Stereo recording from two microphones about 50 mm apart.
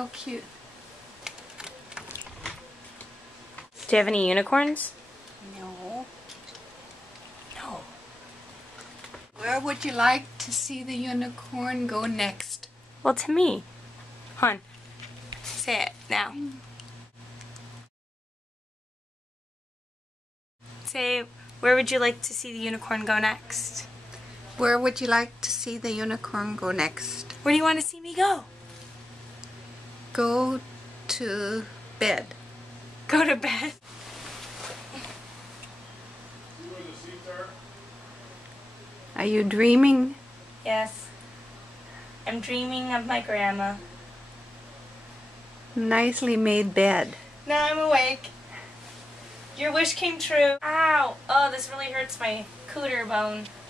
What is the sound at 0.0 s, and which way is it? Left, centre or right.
Speech, centre.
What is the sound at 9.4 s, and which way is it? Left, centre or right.
A woman's voice, centre.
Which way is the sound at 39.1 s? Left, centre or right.
Right.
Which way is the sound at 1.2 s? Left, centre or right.
Centre.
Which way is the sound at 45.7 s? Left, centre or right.
Right.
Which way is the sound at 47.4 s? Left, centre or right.
Centre.